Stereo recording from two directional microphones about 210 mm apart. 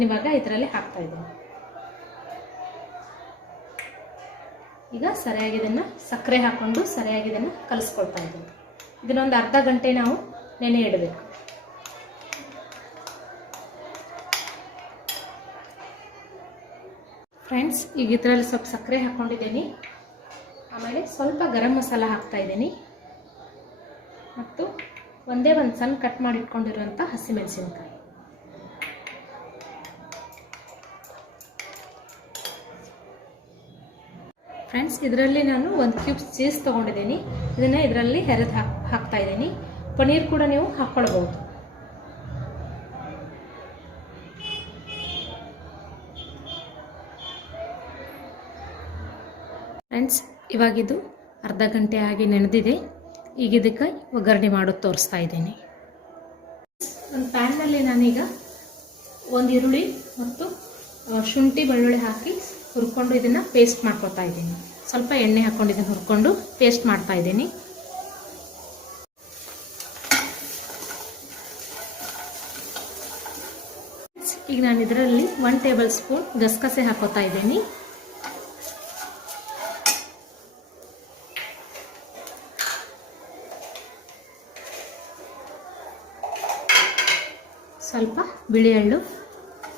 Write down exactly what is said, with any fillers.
ಇವಾಗ ಇದರಲ್ಲಿ ಹಾಕ್ತಾ ಇದ್ದೀನಿ. ಈಗ ಸರಿಯಾಗಿ ಇದನ್ನು ಸಕ್ಕರೆ ಹಾಕ್ಕೊಂಡು ಸರಿಯಾಗಿ ಇದನ್ನು ಕಲಿಸ್ಕೊಳ್ತಾ ಇದ್ದೀನಿ. ಇದನ್ನೊಂದು ಅರ್ಧ ಗಂಟೆ ನಾವು ನೆನೆ ಇಡಬೇಕು. ಫ್ರೆಂಡ್ಸ್, ಈಗ ಇದರಲ್ಲಿ ಸ್ವಲ್ಪ ಸಕ್ಕರೆ ಹಾಕ್ಕೊಂಡಿದ್ದೀನಿ. ಆಮೇಲೆ ಸ್ವಲ್ಪ ಗರಂ ಮಸಾಲ ಹಾಕ್ತಾ ಇದ್ದೀನಿ ಮತ್ತು ಒಂದೇ ಒಂದು ಸಣ್ಣ ಕಟ್ ಮಾಡಿ ಇಟ್ಕೊಂಡಿರುವಂಥ ಹಸಿಮೆಣಸಿನಕಾಯಿ. ಫ್ರೆಂಡ್ಸ್, ಇದರಲ್ಲಿ ನಾನು ಒಂದು ಕ್ಯೂಬ್ಸ್ ಚೀಸ್ ತೊಗೊಂಡಿದ್ದೀನಿ. ಇದನ್ನು ಇದರಲ್ಲಿ ಹೆರೆದು ಹಾಕ್ ಹಾಕ್ತಾ ಇದ್ದೀನಿ. ಪನ್ನೀರ್ ಕೂಡ ನೀವು ಹಾಕ್ಕೊಳ್ಬೋದು. ಫ್ರೆಂಡ್ಸ್, ಇವಾಗಿದು ಅರ್ಧ ಗಂಟೆ ಆಗಿ ನೆನೆದಿದೆ. ಈಗ ಇದಕ್ಕೆ ಒಗ್ಗರಣೆ ಮಾಡೋದು ತೋರಿಸ್ತಾ ಇದ್ದೀನಿ. ಒಂದು ಪ್ಯಾನ್ನಲ್ಲಿ ನಾನೀಗ ಒಂದು ಈರುಳ್ಳಿ ಮತ್ತು ಶುಂಠಿ ಬೆಳ್ಳುಳ್ಳಿ ಹಾಕಿ ಹುರ್ಕೊಂಡು ಇದನ್ನು ಪೇಸ್ಟ್ ಮಾಡ್ಕೊತಾ ಇದ್ದೀನಿ. ಸ್ವಲ್ಪ ಎಣ್ಣೆ ಹಾಕ್ಕೊಂಡು ಇದನ್ನು ಹುರ್ಕೊಂಡು ಪೇಸ್ಟ್ ಮಾಡ್ತಾ ಇದ್ದೀನಿ. ಈಗ ನಾನು ಇದರಲ್ಲಿ ಒನ್ ಟೇಬಲ್ ಸ್ಪೂನ್ ಗಸಗಸೆ ಹಾಕೋತಾ ಇದ್ದೀನಿ. ಸ್ವಲ್ಪ ಬಿಳಿ ಎಳ್ಳು,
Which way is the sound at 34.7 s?
55° left (ahead or behind).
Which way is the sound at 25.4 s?
50° left (ahead or behind).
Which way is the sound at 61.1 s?
45° left (ahead or behind).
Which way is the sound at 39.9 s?
40° left (ahead or behind).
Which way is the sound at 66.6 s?
55° left (ahead or behind).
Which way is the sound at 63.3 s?
50° left (ahead or behind).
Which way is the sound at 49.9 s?
45° left (ahead or behind).